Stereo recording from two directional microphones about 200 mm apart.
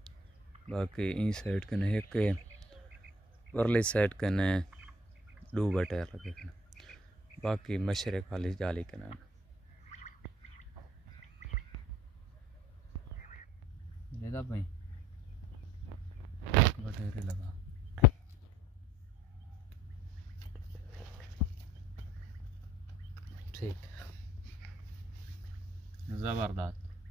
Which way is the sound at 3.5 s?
5° left (ahead or behind).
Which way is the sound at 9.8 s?
35° left (ahead or behind).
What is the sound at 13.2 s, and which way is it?
Whispering, 40° left (ahead or behind).